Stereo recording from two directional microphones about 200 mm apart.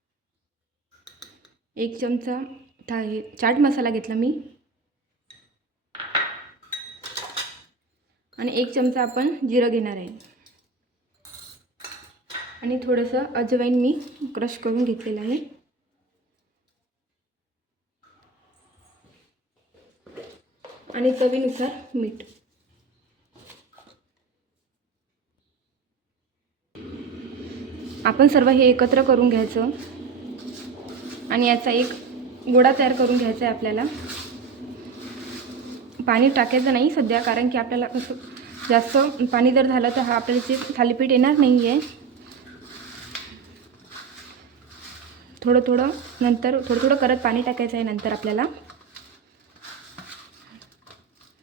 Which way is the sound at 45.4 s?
45° right (ahead or behind).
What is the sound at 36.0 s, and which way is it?
A woman's voice, 50° right (ahead or behind).